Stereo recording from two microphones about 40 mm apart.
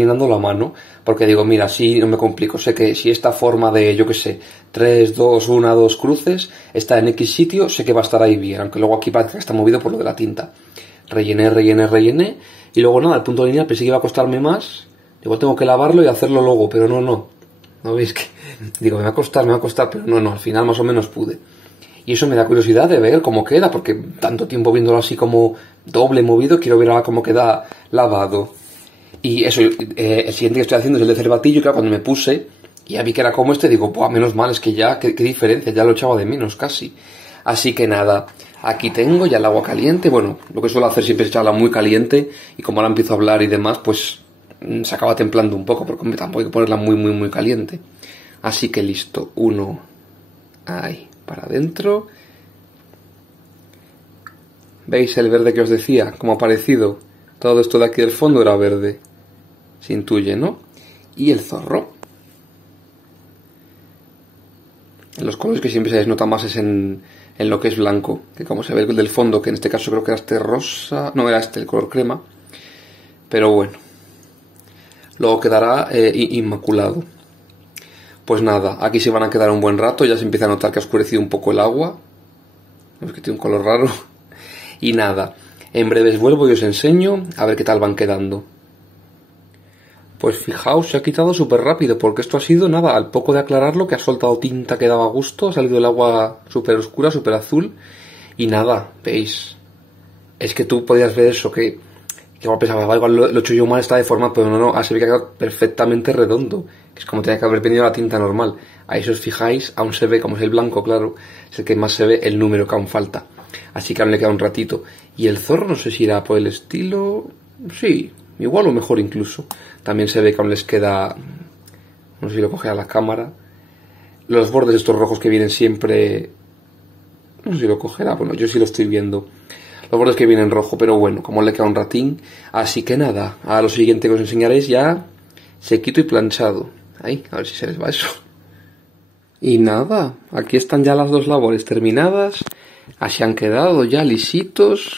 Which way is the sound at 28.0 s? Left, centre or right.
Right.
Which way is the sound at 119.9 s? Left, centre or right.
Right.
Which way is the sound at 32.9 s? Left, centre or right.
Right.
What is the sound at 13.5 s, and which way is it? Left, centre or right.
Speech, centre.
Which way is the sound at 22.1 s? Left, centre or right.
Right.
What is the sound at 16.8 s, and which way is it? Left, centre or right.
Speech, centre.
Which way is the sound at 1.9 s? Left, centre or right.
Right.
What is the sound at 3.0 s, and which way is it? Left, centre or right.
Speech, right.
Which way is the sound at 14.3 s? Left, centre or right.
Right.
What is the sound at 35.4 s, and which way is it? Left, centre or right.
Speech, right.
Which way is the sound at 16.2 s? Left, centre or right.
Centre.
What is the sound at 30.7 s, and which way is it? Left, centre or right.
Speech, right.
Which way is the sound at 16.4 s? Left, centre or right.
Right.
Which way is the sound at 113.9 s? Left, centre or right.
Right.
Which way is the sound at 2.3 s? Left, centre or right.
Right.